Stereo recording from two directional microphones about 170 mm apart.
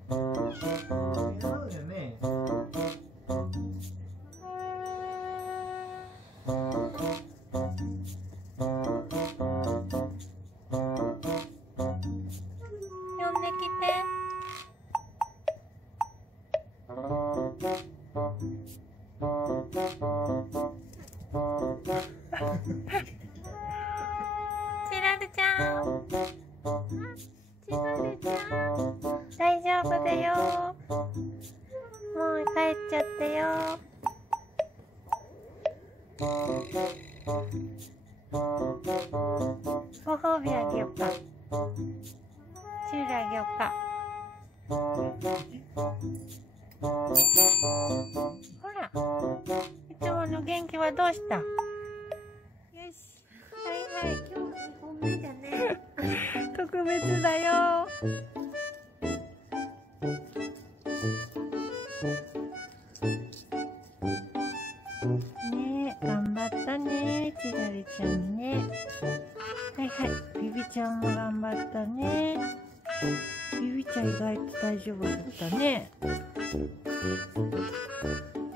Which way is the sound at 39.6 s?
Centre (ahead or behind).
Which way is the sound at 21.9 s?
5° left (ahead or behind).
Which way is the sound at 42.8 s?
Centre (ahead or behind).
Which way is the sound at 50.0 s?
Centre (ahead or behind).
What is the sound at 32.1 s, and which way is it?
Music, centre (ahead or behind).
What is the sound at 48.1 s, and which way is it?
Music, centre (ahead or behind).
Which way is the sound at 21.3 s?
20° left (ahead or behind).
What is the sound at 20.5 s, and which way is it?
Music, 5° left (ahead or behind).